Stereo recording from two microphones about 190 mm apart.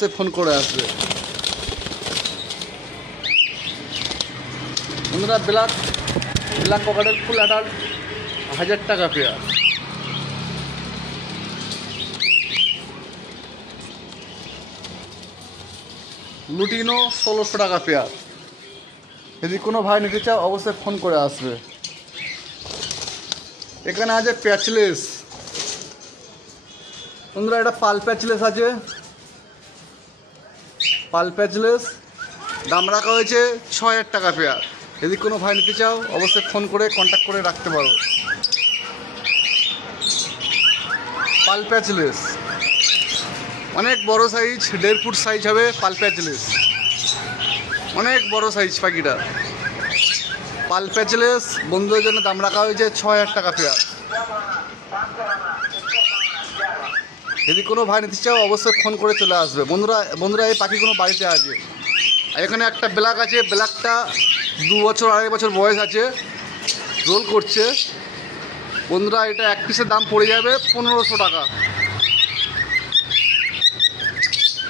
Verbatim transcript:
Phone করে আসবে। বন্ধুরা black black cockatiel full adult হাজার টাকা পেয়ার। লুটিনো ষোলোশো টাকা পেয়ার। যদি কোনো ভাই নিতে চাও অবশ্যই ফোন করে আসবে। এখানে আছে প্যাচলেস। বন্ধুরা এটা পাল প্যাচলেস আছে, পাল প্যাচলেস দাম রাখা হয়েছে ছ হাজার টাকা পেয়ার। যদি কোনো ভাই নিতে চাও অবশ্যই ফোন করে কন্ট্যাক্ট করে রাখতে পারো। পাল প্যাচলেস অনেক বড় সাইজ, দেড় ফুট সাইজ হবে। পাল প্যাচলেস অনেক বড় সাইজ পাখিটা। পাল প্যাচলেস বন্ধুদের জন্য দাম রাখা হয়েছে ছ হাজার টাকা পেয়ার। যদি কোনো ভাই নিতে চাও অবশ্যই ফোন করে চলে আসবে। বন্ধুরা বন্ধুরা এই পাখিগুলো বাড়িতে আছে। এখানে একটা ব্ল্যাক আছে, ব্ল্যাকটা দু বছর আড়াই বছর বয়স আছে, রোল করছে। বন্ধুরা এটা এক পিসের দাম পড়ে যাবে পনেরোশো টাকা।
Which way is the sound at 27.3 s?
10° left (ahead or behind).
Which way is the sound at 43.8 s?
10° left (ahead or behind).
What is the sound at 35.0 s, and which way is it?
A man's voice, 25° left (ahead or behind).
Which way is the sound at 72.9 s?
35° right (ahead or behind).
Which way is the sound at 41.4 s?
15° left (ahead or behind).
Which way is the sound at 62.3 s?
Centre (ahead or behind).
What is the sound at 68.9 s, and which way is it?
Speech, 5° left (ahead or behind).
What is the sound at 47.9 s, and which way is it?
A man's voice, 10° left (ahead or behind).